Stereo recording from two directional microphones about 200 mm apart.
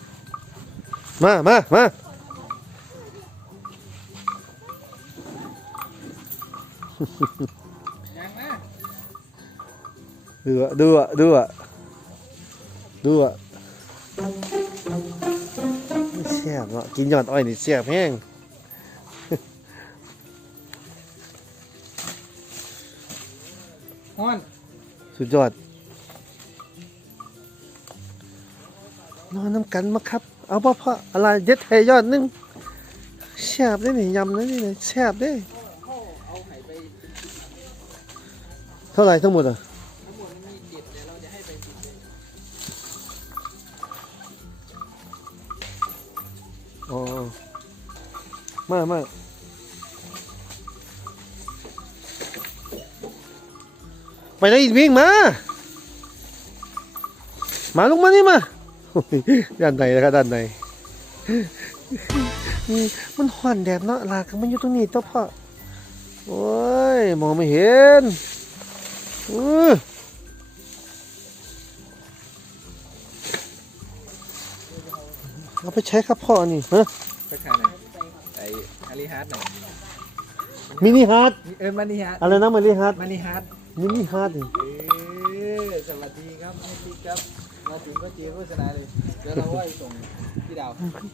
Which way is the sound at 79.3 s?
Centre (ahead or behind).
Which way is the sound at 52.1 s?
55° left (ahead or behind).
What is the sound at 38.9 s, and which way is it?
Speech, 20° left (ahead or behind).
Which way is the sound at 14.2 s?
Centre (ahead or behind).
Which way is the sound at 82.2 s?
15° right (ahead or behind).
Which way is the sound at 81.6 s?
50° right (ahead or behind).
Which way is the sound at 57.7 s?
5° left (ahead or behind).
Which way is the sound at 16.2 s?
15° left (ahead or behind).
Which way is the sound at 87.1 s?
25° right (ahead or behind).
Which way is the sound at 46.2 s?
Centre (ahead or behind).